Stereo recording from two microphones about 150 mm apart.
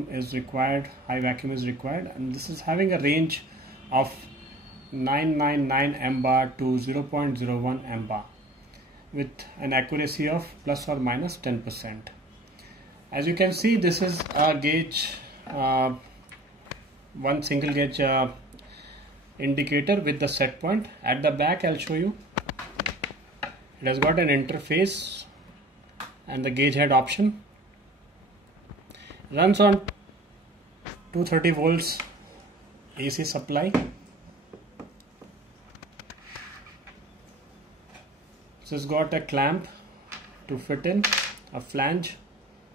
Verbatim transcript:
is required, high vacuum is required, and this is having a range of nine ninety-nine M bar to zero point zero one M bar with an accuracy of plus or minus ten percent. As you can see, this is a gauge, uh, one single gauge uh, indicator with the set point. At the back I'll show you. It has got an interface and the gauge head option. Runs on two hundred thirty volts A C supply. This has got a clamp to fit in, a flange,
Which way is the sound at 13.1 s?
90° right.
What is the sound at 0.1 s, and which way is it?
Speech, 90° right.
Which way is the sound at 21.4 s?
90° right.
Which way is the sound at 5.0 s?
90° right.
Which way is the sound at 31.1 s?
90° right.